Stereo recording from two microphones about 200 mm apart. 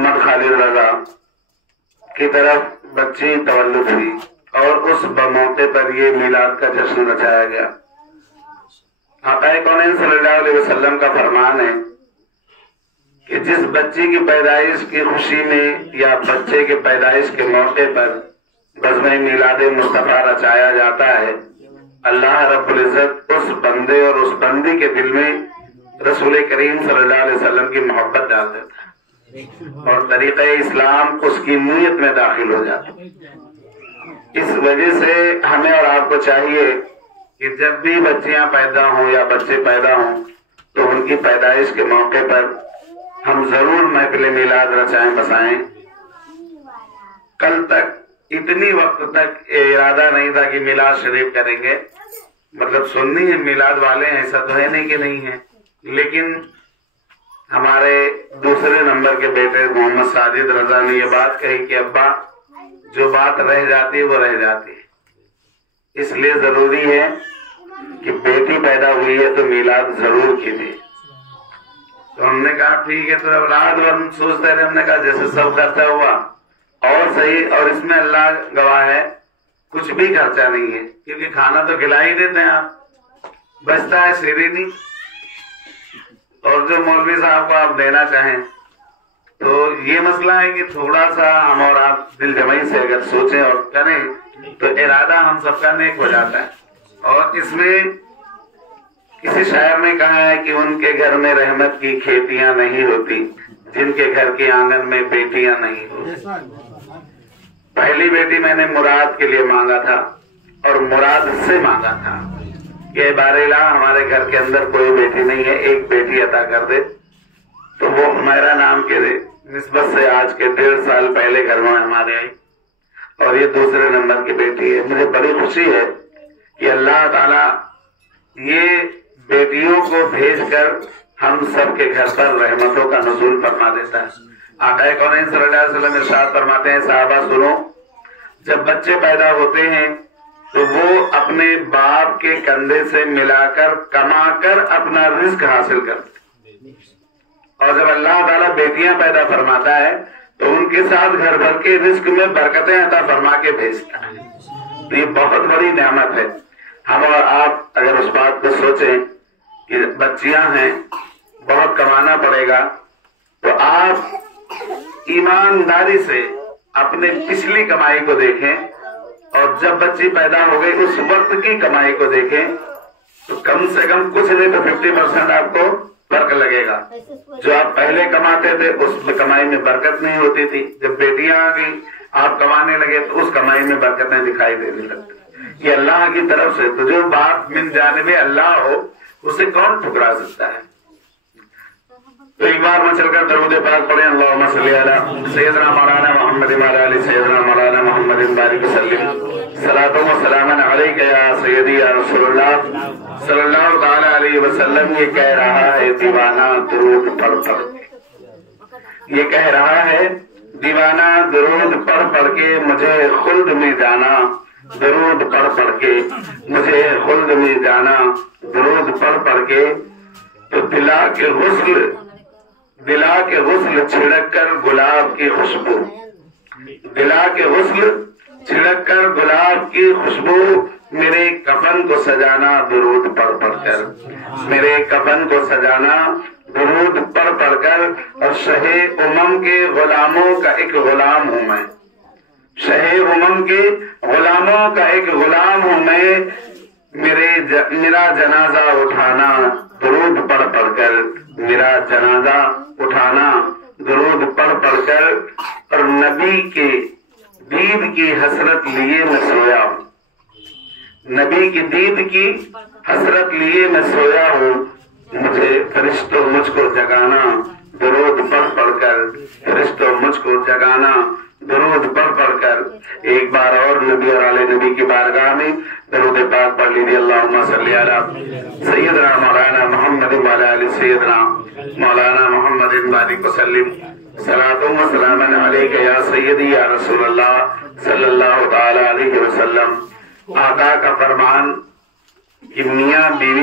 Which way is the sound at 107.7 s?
50° left (ahead or behind).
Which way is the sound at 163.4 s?
50° left (ahead or behind).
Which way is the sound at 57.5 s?
50° left (ahead or behind).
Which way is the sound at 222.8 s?
50° left (ahead or behind).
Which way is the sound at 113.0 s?
50° left (ahead or behind).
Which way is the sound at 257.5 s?
50° left (ahead or behind).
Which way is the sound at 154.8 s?
50° left (ahead or behind).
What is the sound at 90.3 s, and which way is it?
A man's voice, 50° left (ahead or behind).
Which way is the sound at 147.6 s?
50° left (ahead or behind).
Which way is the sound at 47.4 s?
50° left (ahead or behind).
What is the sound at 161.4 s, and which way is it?
Speech, 50° left (ahead or behind).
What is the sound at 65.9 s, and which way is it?
Speech, 50° left (ahead or behind).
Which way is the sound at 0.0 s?
50° left (ahead or behind).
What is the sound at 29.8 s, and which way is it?
A man's voice, 50° left (ahead or behind).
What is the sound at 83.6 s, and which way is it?
A man's voice, 50° left (ahead or behind).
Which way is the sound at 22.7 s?
50° left (ahead or behind).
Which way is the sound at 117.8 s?
50° left (ahead or behind).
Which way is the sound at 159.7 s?
50° left (ahead or behind).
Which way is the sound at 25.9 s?
50° left (ahead or behind).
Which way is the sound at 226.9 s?
50° left (ahead or behind).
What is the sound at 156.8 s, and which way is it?
Speech, 50° left (ahead or behind).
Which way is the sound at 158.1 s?
50° left (ahead or behind).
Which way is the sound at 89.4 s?
50° left (ahead or behind).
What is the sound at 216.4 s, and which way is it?
A man's voice, 50° left (ahead or behind).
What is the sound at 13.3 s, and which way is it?
A man's voice, 50° left (ahead or behind).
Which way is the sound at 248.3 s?
50° left (ahead or behind).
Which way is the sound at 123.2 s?
50° left (ahead or behind).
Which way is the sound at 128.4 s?
50° left (ahead or behind).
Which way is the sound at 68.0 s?
50° left (ahead or behind).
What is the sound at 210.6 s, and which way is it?
A man's voice, 50° left (ahead or behind).